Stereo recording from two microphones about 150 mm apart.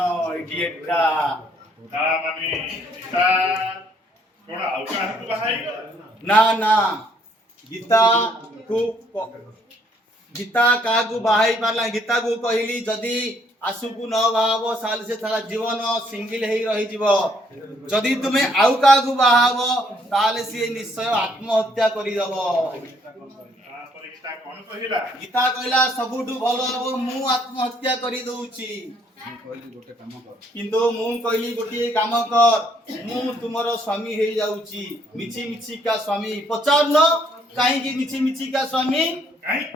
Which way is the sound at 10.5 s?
10° left (ahead or behind).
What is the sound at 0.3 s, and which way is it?
A man's voice, 10° left (ahead or behind).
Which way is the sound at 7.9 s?
15° left (ahead or behind).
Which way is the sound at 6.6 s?
15° left (ahead or behind).